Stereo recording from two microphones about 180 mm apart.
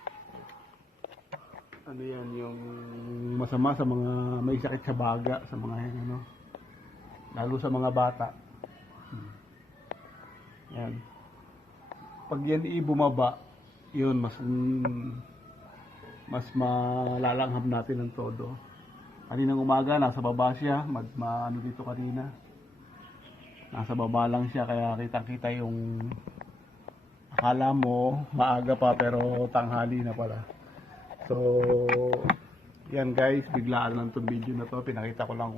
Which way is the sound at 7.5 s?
15° left (ahead or behind).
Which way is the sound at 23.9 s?
5° left (ahead or behind).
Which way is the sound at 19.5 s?
10° left (ahead or behind).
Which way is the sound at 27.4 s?
Centre (ahead or behind).